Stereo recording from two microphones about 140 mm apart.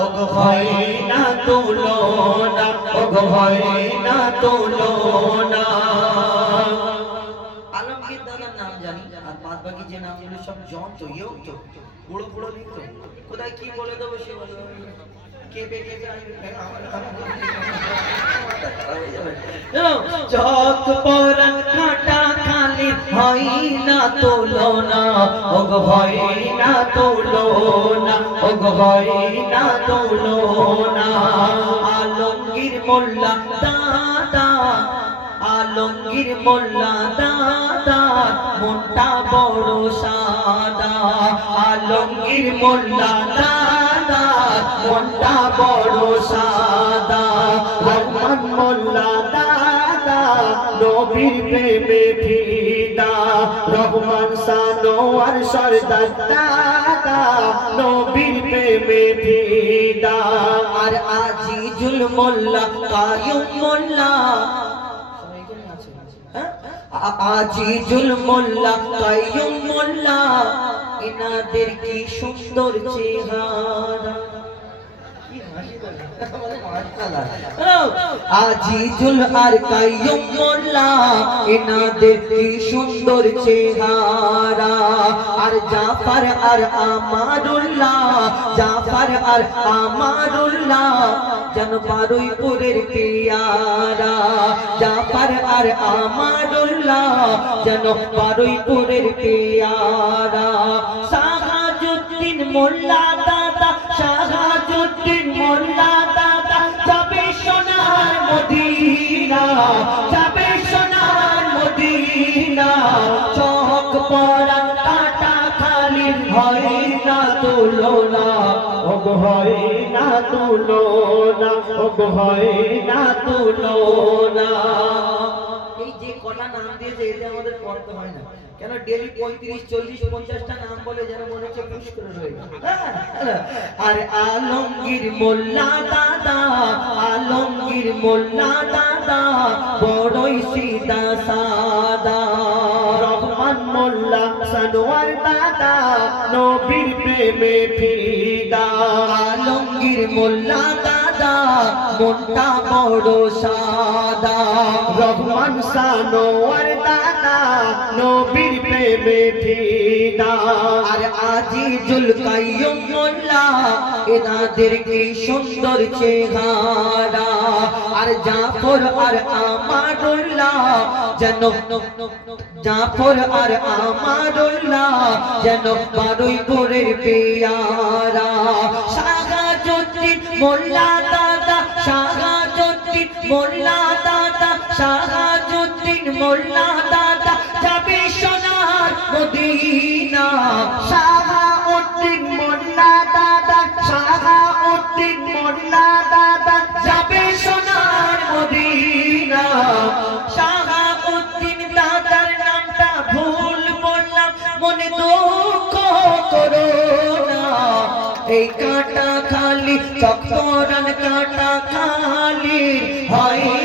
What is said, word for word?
হয় না তুলনা, হয় না তুলনা। আলমগীর দাদার নাম জানি, আর বাদ বাকি যে নামগুলো সব জন তো ইয়েও তো পুরো পুরো নেই তো, কোথায় কি বলে দেবো সে কেঁপে কেঁপে চক পরান কাটা খালি হয় না তুলনা, ওগ হয় না তুলনা, ওগ হয় না তুলনা। আলমগীর মোল্লা দাদা, আলমগীর মোল্লা দাদা মোটা বড় সাদা, আলমগীর মোল্লা দাদা মোটা বড় সাদা। রহমান মোল্লা দাদা নবীর প্রেমে ফিদা, রহমান সানোয়ার সরদার দাদা নবীর প্রেমে ফিদা। আর আজিজুল মোল্লা কায়ুম মোল্লা, আজিজুল মোল্লা কায়ুম মোল্লা এনাদের কি সুন্দর চেহারা। আজিজুল আর কায়ুম মোল্লা এনাদের কি সুন্দর চেহারা। আর জাফর আর আমারুল্লাহ, জাফর আর আমারুল্লাহ যেন বারুইপুরের পিয়ারা, জাফর আর আমারুল্লাহ যেন বারুইপুরের পিয়ারা। শাহাজুদ্দিন মোল্লা দাদা, শাহাজুদ্দিন মোল্লা দাদা যাবে সোনার মদিনা, যাবে সোনার মদিনা। চক পরান কাটা খালি হয় না তুলনা, ওগ হয় না তুলনা, ওগ হয় না তুলনা। এই যে কটা নাম দিয়েছে এতে আমাদের পড়তে হয় না, কেন ডেলি পঁয়ত্রিশ চল্লিশ পঞ্চাশটা নাম বলে যেন মনে হচ্ছে পুশ করে রয়ে গেল। আর আলমগীর মোল্লা দাদা, আলমগীর মোল্লা দাদা বড়ই সিধা সাদা। রহমান মোল্লা সানোয়ার দাদা নবীর প্রেমে ফিদা, আলমগীর মোল্লা দাদা মনটা বড় সাদা। রহমান সানোয়ার দাদা নবীর প্রেমে ফিদা। আর আজিজুল কায়ুম মোল্লা এনাদের কি সুন্দর চেহারা। আর জাফর আর আমারুল্লাহ যেন, জাফর আর আমারুল্লাহ যেন বারুইপুরের পিয়ারা। শাহাজুদ্দিন মোল্লা দাদা, শাহাজুদ্দিন মোল্লা দাদা, শাহাজুদ্দিন মোল্লা দাদা যাবে সোনার মদিনা। শাহাউদ্দিন মোল্লা দাদা, শাহাউদ্দিন মোল্লা দাদা যাবে সোনার মদিনা। শাহাউদ্দিন দাদার নামটা ভুল বললাম, মনে দুঃখ করো না। এই কাটা খালি চক পরান কাটা খালি হয়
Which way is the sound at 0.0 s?
45° left (ahead or behind).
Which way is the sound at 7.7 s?
45° left (ahead or behind).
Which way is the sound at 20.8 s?
45° left (ahead or behind).